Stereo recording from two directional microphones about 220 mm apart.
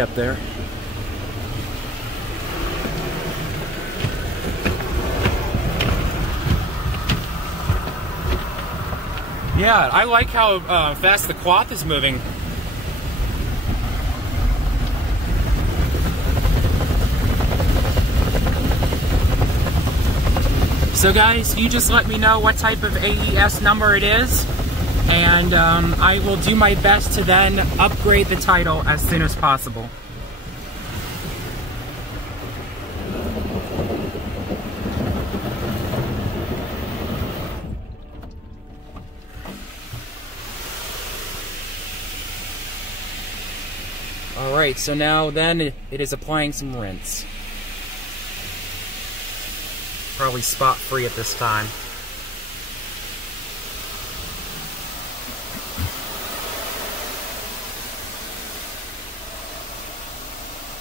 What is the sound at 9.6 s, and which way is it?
Speech, 30° right (ahead or behind).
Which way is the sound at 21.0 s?
30° right (ahead or behind).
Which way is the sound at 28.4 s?
15° right (ahead or behind).